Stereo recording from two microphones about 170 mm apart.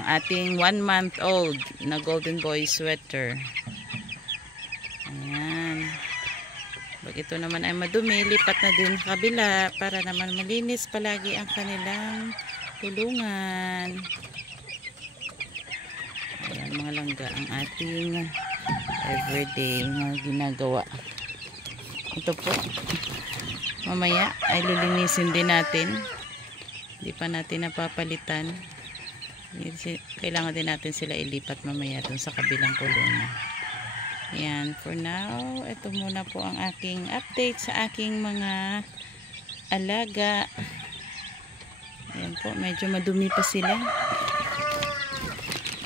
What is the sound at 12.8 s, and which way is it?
Speech, centre (ahead or behind).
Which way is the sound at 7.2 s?
5° right (ahead or behind).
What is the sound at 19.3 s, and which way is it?
Speech, 15° right (ahead or behind).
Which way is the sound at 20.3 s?
30° right (ahead or behind).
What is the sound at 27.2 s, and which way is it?
Speech, 5° left (ahead or behind).